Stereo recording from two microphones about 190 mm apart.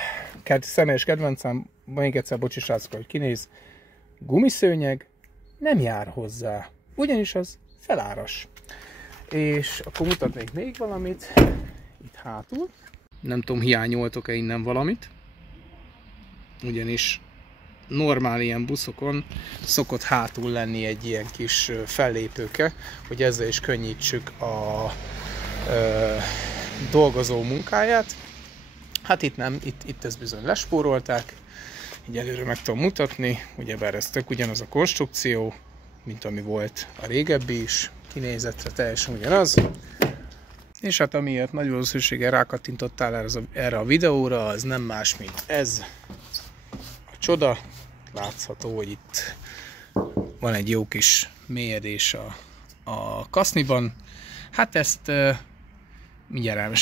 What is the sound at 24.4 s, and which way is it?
Speech, 10° right (ahead or behind).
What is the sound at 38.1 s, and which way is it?
Speech, 15° left (ahead or behind).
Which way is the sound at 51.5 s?
35° left (ahead or behind).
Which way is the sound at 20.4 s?
Centre (ahead or behind).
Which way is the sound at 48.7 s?
15° left (ahead or behind).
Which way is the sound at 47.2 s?
10° left (ahead or behind).